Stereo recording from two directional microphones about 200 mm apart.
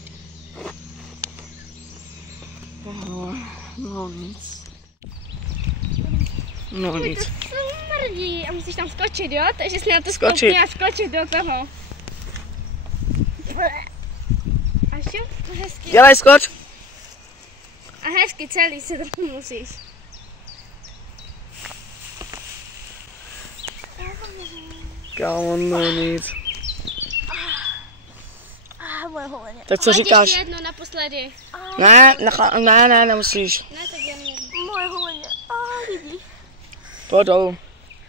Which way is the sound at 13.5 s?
45° right (ahead or behind).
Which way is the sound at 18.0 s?
45° right (ahead or behind).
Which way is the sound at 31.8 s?
35° right (ahead or behind).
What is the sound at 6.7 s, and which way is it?
Speech, 5° right (ahead or behind).